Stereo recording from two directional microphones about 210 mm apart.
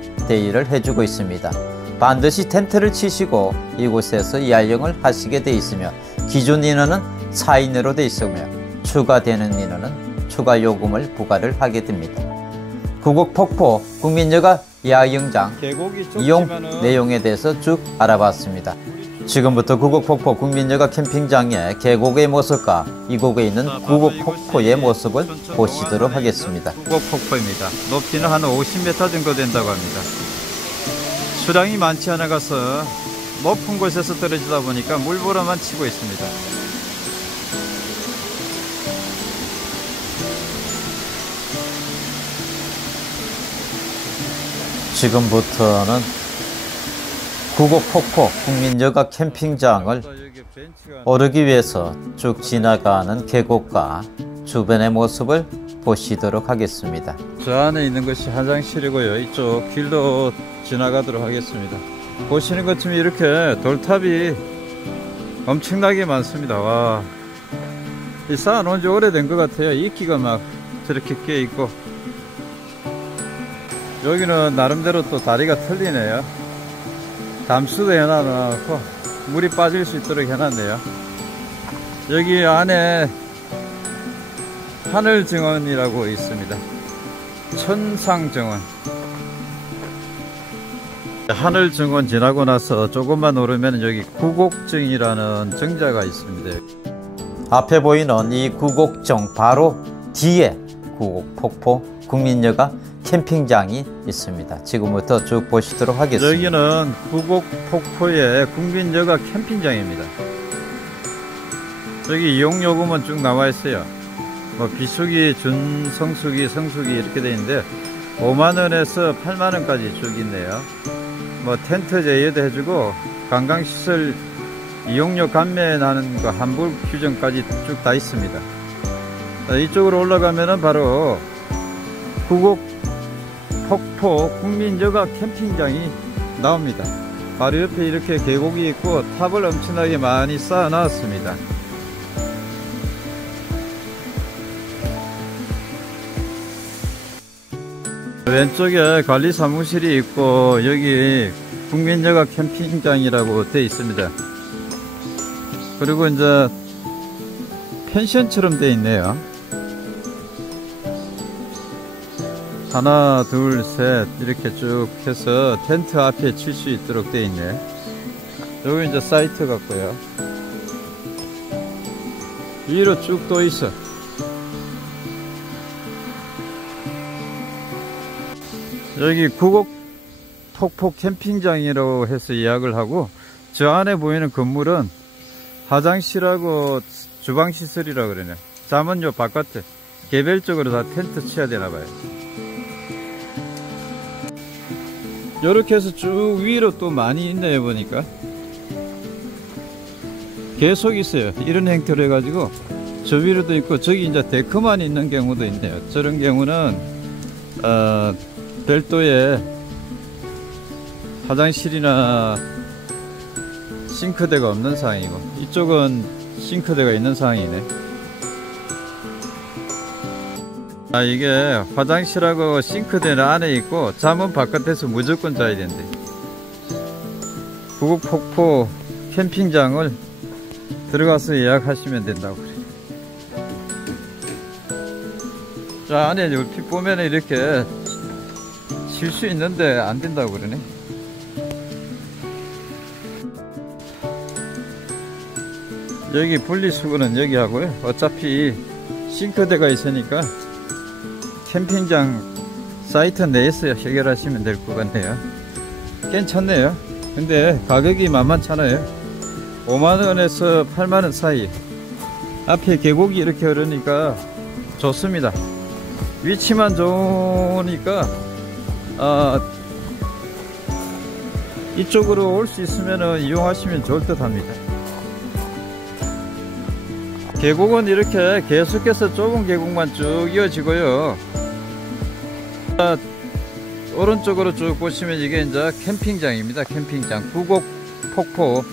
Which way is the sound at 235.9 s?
Centre (ahead or behind).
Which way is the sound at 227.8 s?
5° right (ahead or behind).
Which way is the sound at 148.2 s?
10° right (ahead or behind).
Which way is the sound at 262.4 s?
35° right (ahead or behind).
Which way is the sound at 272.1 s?
15° right (ahead or behind).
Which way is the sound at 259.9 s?
20° right (ahead or behind).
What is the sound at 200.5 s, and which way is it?
Speech, 25° right (ahead or behind).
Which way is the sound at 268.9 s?
Centre (ahead or behind).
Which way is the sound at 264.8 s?
Centre (ahead or behind).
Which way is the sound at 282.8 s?
Centre (ahead or behind).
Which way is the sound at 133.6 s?
10° right (ahead or behind).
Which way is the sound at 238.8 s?
10° right (ahead or behind).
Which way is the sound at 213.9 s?
15° right (ahead or behind).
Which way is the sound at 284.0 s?
Centre (ahead or behind).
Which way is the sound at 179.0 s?
10° right (ahead or behind).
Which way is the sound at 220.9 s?
5° right (ahead or behind).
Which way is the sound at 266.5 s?
5° right (ahead or behind).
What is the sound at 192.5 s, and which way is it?
Rub, centre (ahead or behind).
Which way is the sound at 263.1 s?
20° right (ahead or behind).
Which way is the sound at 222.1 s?
5° right (ahead or behind).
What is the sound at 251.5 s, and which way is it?
Speech, 15° right (ahead or behind).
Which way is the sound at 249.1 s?
20° right (ahead or behind).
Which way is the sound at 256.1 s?
20° right (ahead or behind).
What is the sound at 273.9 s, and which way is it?
Speech, 15° right (ahead or behind).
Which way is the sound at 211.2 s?
25° right (ahead or behind).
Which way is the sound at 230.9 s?
15° right (ahead or behind).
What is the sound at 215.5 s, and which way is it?
Speech, 30° right (ahead or behind).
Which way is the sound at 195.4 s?
25° right (ahead or behind).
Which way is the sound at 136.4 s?
20° right (ahead or behind).